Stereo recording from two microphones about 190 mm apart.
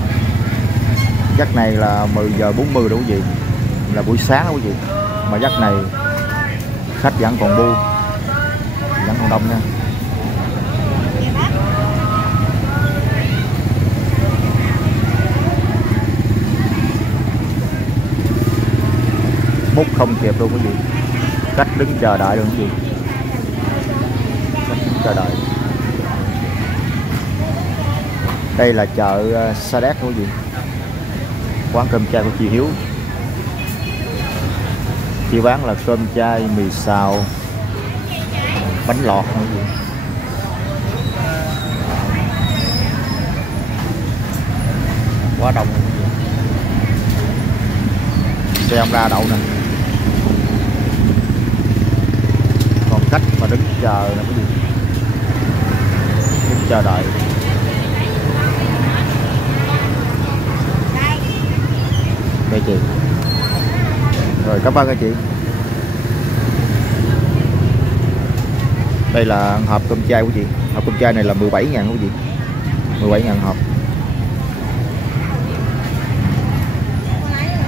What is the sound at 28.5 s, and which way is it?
Speech, 15° left (ahead or behind).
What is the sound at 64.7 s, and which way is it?
Speech, 15° left (ahead or behind).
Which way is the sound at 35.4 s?
5° left (ahead or behind).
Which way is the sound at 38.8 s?
5° left (ahead or behind).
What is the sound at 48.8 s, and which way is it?
Speech, centre (ahead or behind).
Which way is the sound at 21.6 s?
10° left (ahead or behind).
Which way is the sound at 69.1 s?
Centre (ahead or behind).